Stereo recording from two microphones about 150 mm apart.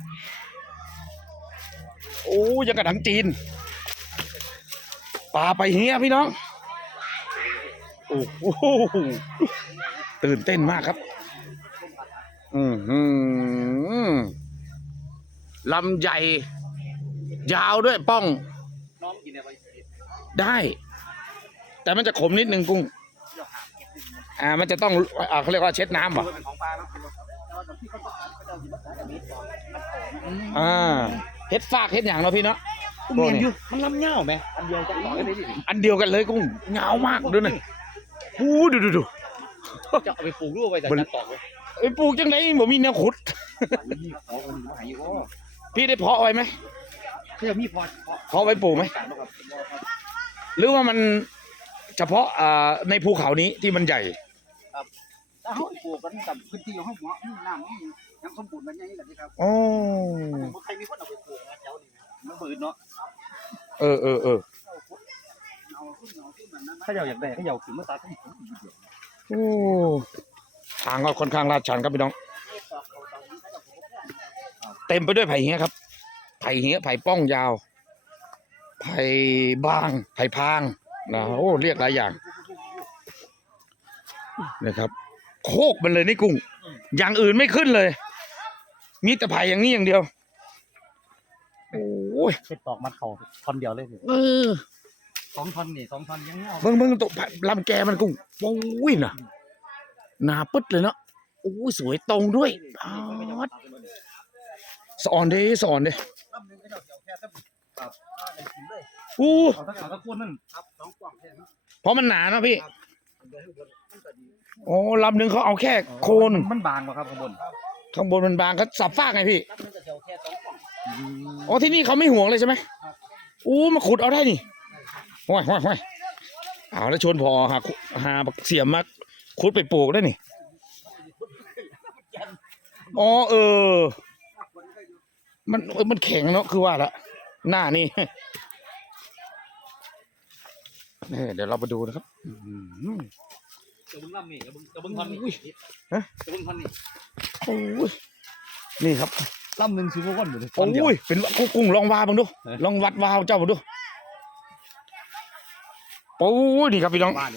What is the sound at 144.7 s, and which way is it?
A man's voice, 45° left (ahead or behind).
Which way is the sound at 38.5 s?
Centre (ahead or behind).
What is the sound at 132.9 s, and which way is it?
Speech, 25° left (ahead or behind).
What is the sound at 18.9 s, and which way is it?
Snake, 85° right.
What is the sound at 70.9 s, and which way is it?
Speech, 10° left (ahead or behind).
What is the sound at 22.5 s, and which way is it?
Speech, 35° left (ahead or behind).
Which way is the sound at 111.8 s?
45° left (ahead or behind).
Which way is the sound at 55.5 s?
20° left (ahead or behind).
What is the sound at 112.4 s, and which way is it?
Speech, 55° left (ahead or behind).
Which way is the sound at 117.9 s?
30° left (ahead or behind).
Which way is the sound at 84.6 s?
45° left (ahead or behind).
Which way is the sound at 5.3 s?
Centre (ahead or behind).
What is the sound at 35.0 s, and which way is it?
Speech, 20° left (ahead or behind).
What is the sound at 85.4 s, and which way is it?
A man's voice, 20° left (ahead or behind).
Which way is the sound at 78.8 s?
25° left (ahead or behind).